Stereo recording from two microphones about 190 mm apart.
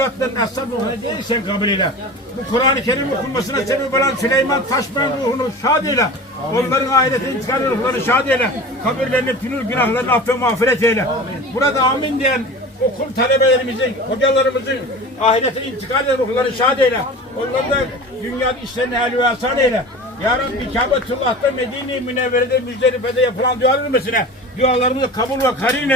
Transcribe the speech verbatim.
Nasıl okuyacağız sen kabileyle? Bu Kur'an-ı Kerim okunmasına sebep olan Süleyman Taşman ruhunu şad eyle. Onların ahiretini çıkan ruhlarını şad eyle. Kabirlerini, pünür günahlarını affet mağfiret eyle. Burada amin diyen okul talebelerimizin, hocalarımızın ahirete intikal eden ruhlarını şad eyle. Onların da dünyada işlerini hâl ve asal eyle. Ya Rabbi Kâbetullah'ta Medine-i Münevvere'de Müzdelife'de yapılan dua hürmetine dualarımızı kabul ve karin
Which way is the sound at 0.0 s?
15° left (ahead or behind).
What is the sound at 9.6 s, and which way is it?
A man's voice, 10° left (ahead or behind).